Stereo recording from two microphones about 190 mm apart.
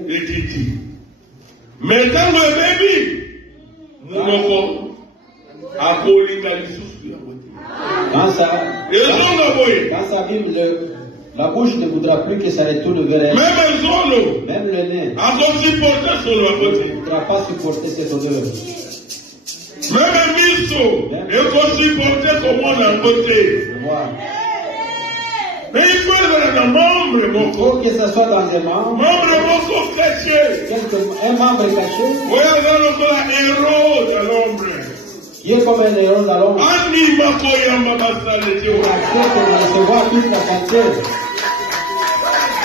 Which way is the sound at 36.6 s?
40° right (ahead or behind).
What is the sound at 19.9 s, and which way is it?
Music, 40° right (ahead or behind).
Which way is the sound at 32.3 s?
40° right (ahead or behind).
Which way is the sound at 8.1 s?
40° right (ahead or behind).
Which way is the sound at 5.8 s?
40° right (ahead or behind).